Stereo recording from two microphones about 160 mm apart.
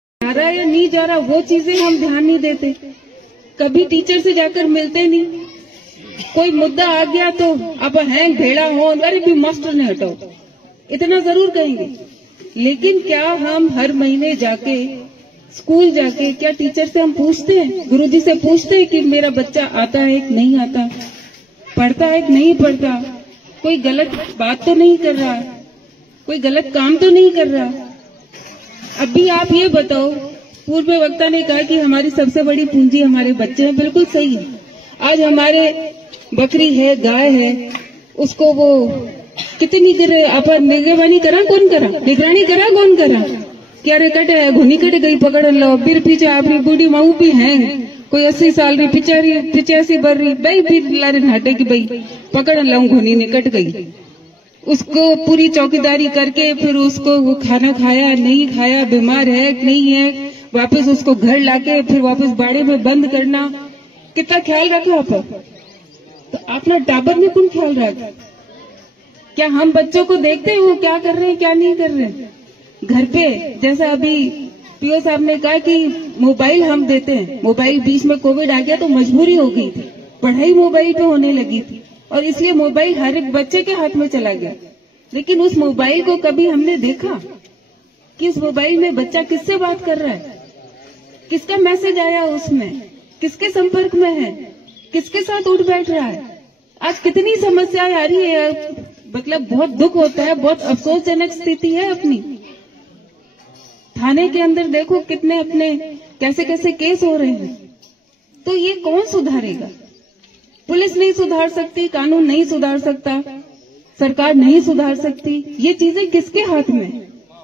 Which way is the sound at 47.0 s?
30° right (ahead or behind).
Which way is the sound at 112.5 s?
25° right (ahead or behind).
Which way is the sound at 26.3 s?
5° right (ahead or behind).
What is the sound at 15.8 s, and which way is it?
Speech, 25° right (ahead or behind).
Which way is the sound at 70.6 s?
25° right (ahead or behind).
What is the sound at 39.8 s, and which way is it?
A man's voice, 30° right (ahead or behind).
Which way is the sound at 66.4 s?
40° right (ahead or behind).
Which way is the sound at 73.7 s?
30° right (ahead or behind).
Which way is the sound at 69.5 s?
20° right (ahead or behind).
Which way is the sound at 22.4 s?
Centre (ahead or behind).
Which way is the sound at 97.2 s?
10° right (ahead or behind).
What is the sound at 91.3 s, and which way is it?
A man's voice, 20° right (ahead or behind).